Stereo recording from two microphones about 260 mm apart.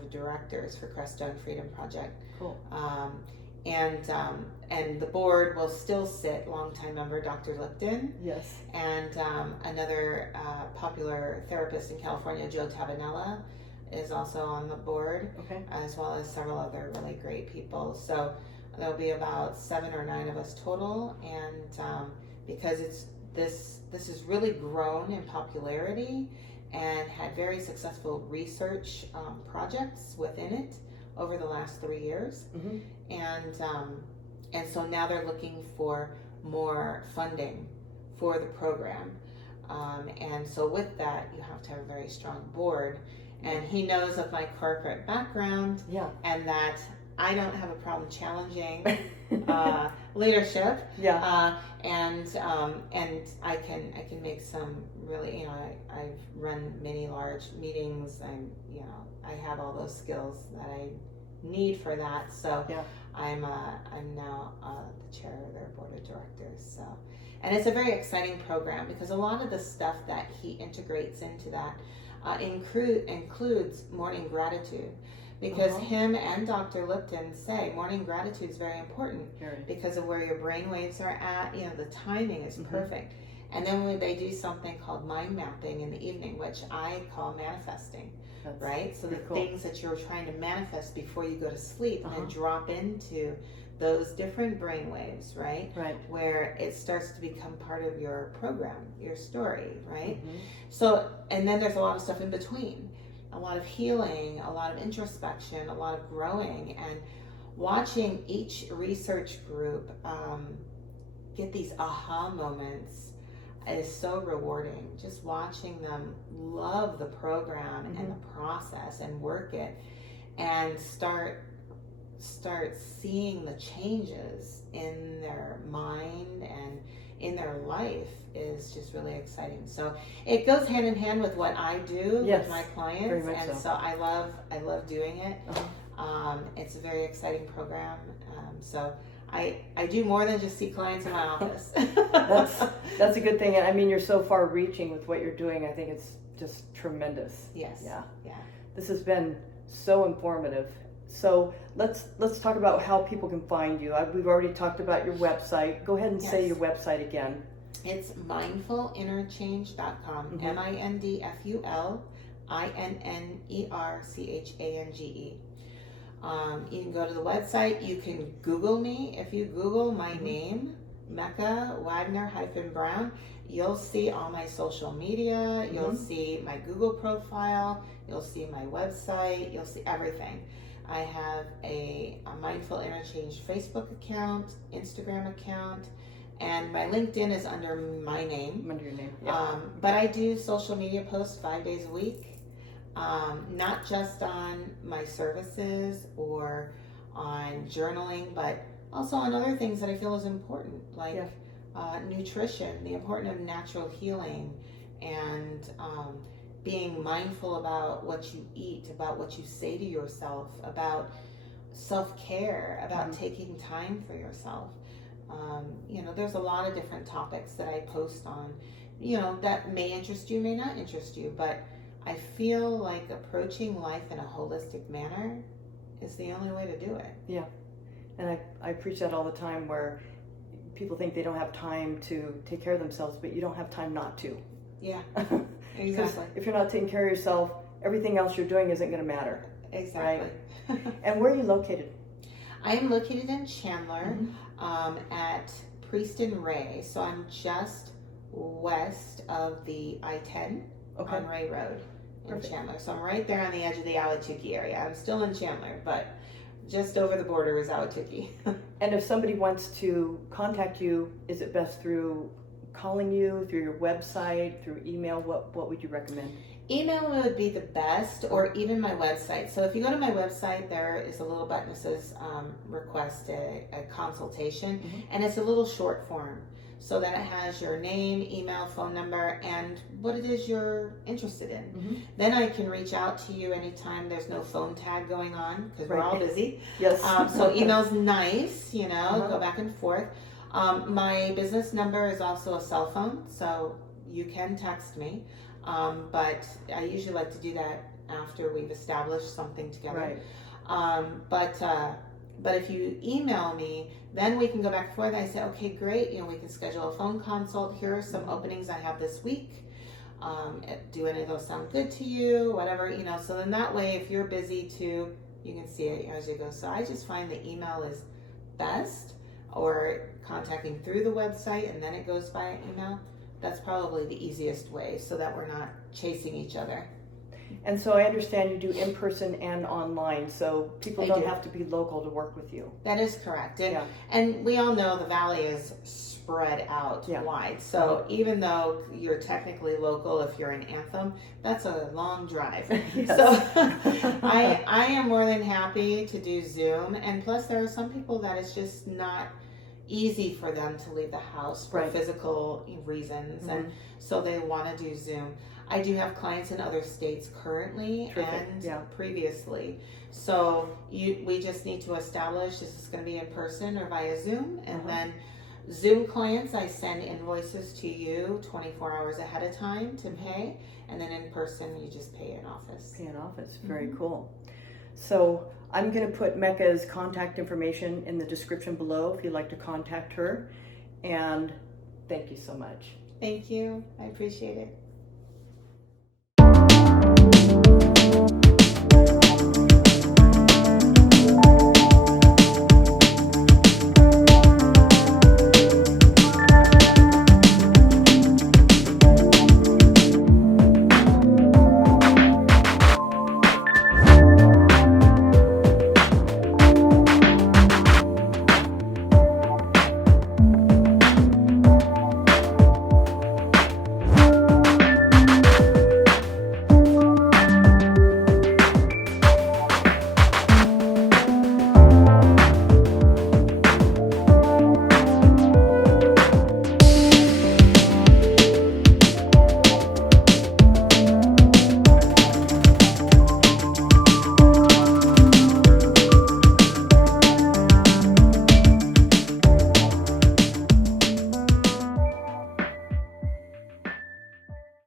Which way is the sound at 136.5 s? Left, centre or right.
Centre.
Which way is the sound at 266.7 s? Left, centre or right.
Centre.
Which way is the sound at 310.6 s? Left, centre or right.
Centre.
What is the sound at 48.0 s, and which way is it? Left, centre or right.
Speech, centre.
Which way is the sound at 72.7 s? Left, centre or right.
Centre.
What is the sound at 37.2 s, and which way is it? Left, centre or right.
A woman's voice, centre.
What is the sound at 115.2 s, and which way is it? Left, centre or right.
Speech, centre.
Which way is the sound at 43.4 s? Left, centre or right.
Centre.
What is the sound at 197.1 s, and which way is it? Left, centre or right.
Speech, centre.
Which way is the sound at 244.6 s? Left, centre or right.
Centre.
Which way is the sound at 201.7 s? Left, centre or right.
Centre.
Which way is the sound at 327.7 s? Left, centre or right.
Centre.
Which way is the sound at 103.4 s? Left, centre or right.
Centre.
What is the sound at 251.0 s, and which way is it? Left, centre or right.
Speech, centre.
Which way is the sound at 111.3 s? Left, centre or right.
Centre.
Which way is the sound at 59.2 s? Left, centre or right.
Centre.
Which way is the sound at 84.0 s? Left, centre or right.
Centre.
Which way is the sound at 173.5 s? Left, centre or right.
Centre.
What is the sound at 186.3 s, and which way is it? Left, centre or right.
Speech, centre.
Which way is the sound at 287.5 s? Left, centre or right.
Centre.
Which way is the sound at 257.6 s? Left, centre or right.
Centre.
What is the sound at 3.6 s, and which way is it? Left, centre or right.
Speech, centre.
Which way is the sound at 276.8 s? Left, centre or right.
Centre.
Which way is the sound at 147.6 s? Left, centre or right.
Centre.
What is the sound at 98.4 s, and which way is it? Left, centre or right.
Speech, left.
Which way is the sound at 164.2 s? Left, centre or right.
Centre.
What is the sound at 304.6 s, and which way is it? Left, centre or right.
Speech, centre.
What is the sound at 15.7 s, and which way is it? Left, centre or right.
Speech, centre.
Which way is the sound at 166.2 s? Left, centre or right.
Centre.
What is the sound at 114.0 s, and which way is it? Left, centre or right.
Speech, centre.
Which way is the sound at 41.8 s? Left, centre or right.
Centre.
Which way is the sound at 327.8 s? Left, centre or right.
Centre.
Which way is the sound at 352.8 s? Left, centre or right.
Centre.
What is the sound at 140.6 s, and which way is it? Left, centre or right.
Speech, centre.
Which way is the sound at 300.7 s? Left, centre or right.
Centre.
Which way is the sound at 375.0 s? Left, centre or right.
Centre.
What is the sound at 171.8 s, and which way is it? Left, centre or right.
Speech, centre.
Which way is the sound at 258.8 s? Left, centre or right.
Centre.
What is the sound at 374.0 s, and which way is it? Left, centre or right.
Speech, centre.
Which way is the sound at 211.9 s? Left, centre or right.
Centre.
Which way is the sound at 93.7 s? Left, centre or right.
Centre.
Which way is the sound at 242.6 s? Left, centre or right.
Centre.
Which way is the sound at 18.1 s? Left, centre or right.
Left.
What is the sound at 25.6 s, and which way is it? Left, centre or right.
A woman's voice, centre.